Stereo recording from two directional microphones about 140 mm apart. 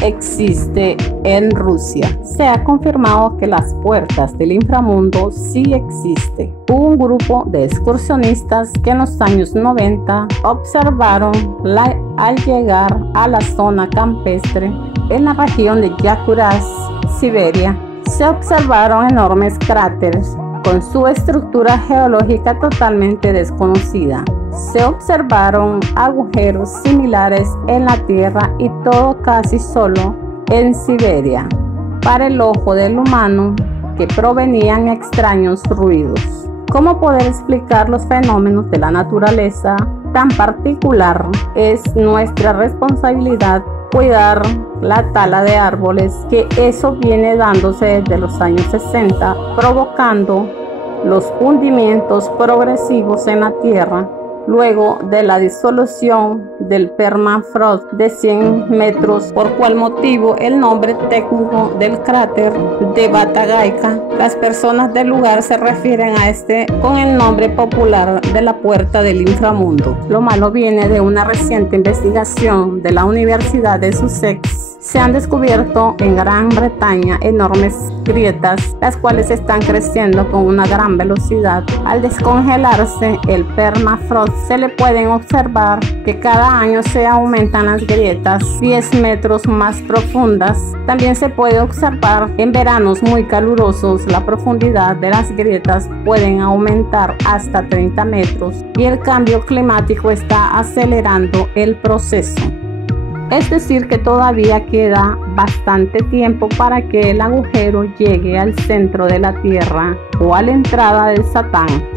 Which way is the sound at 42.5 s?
20° right (ahead or behind).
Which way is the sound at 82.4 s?
30° right (ahead or behind).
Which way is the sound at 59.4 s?
50° right (ahead or behind).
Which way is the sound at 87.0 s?
30° right (ahead or behind).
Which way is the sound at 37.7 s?
15° right (ahead or behind).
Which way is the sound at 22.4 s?
25° right (ahead or behind).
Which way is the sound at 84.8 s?
30° right (ahead or behind).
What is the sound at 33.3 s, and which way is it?
A woman's voice, 5° right (ahead or behind).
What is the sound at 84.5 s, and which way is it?
Speech, 30° right (ahead or behind).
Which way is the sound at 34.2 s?
25° right (ahead or behind).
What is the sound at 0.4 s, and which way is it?
A woman's voice, 40° right (ahead or behind).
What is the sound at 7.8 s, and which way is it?
A woman's voice, 30° right (ahead or behind).